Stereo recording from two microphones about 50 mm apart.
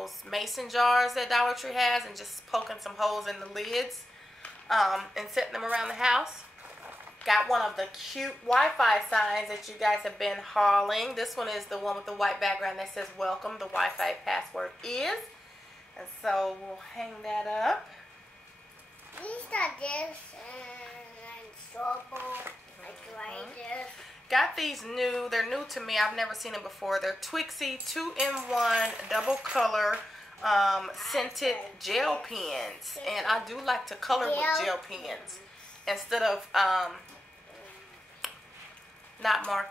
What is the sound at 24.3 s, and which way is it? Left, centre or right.
A woman's voice, centre.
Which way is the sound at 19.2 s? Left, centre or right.
Left.